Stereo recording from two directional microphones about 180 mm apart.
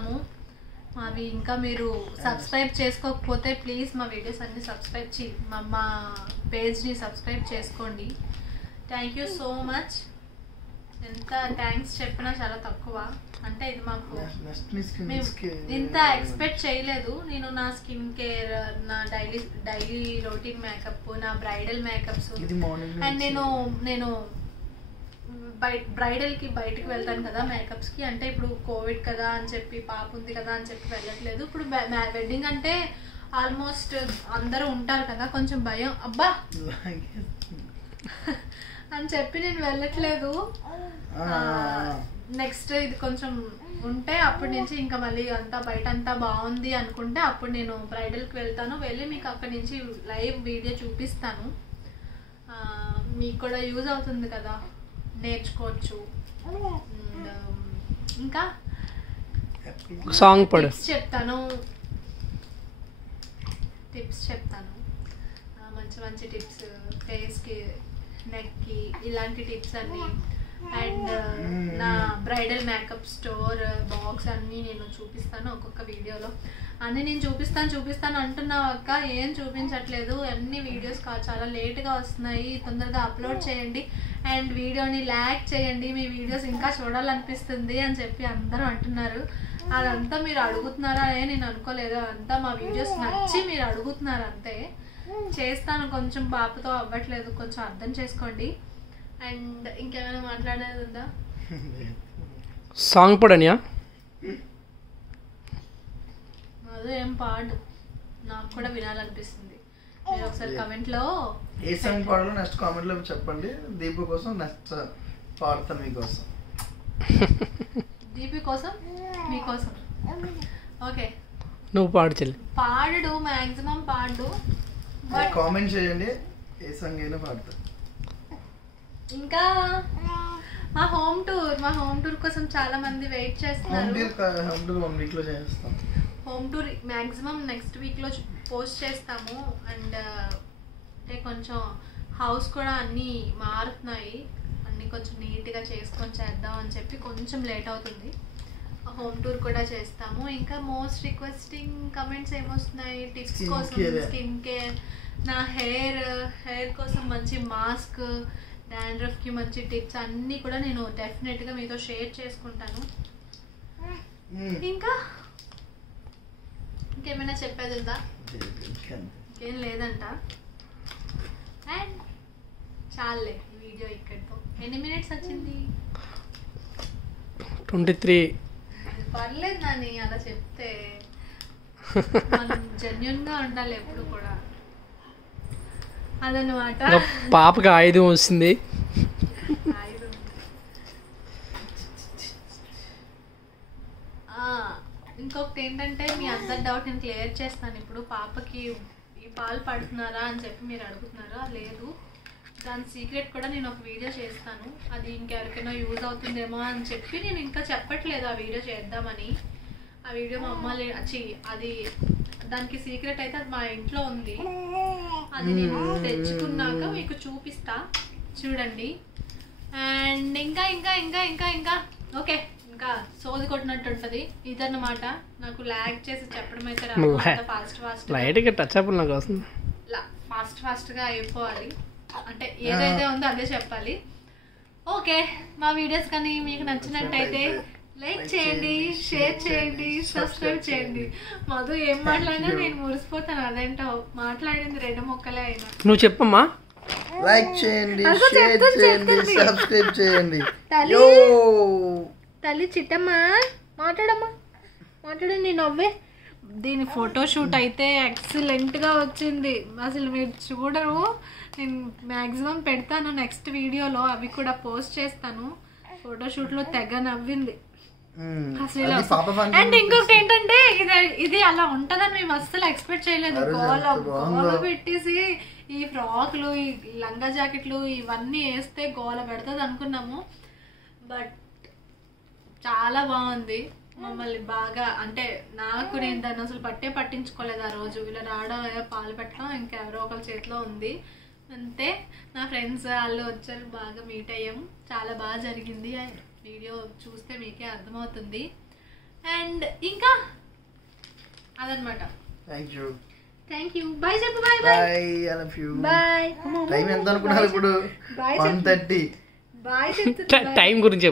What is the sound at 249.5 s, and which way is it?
Speech, 5° left (ahead or behind).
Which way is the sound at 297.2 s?
5° right (ahead or behind).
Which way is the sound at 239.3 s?
Centre (ahead or behind).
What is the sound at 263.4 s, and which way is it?
A woman's voice, 10° right (ahead or behind).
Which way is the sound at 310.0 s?
5° left (ahead or behind).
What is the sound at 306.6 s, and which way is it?
A man's voice, 20° left (ahead or behind).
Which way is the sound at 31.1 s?
5° right (ahead or behind).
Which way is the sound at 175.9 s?
Centre (ahead or behind).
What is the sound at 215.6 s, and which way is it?
A woman's voice, centre (ahead or behind).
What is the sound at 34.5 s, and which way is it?
A woman's voice, 10° right (ahead or behind).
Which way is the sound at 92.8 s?
5° right (ahead or behind).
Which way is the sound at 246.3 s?
10° left (ahead or behind).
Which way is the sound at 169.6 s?
5° right (ahead or behind).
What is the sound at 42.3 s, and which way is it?
A woman's voice, 10° right (ahead or behind).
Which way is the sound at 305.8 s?
Centre (ahead or behind).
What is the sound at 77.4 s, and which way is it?
A woman's voice, 10° right (ahead or behind).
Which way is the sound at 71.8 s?
5° right (ahead or behind).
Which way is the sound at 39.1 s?
10° right (ahead or behind).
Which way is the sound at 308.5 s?
15° left (ahead or behind).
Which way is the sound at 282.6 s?
5° right (ahead or behind).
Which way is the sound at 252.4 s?
10° right (ahead or behind).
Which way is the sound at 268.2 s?
10° left (ahead or behind).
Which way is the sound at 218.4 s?
Centre (ahead or behind).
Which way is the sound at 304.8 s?
15° left (ahead or behind).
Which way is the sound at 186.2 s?
5° right (ahead or behind).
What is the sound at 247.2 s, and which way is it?
Speech, 25° left (ahead or behind).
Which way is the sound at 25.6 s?
5° right (ahead or behind).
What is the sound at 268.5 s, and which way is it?
A woman's voice, 5° right (ahead or behind).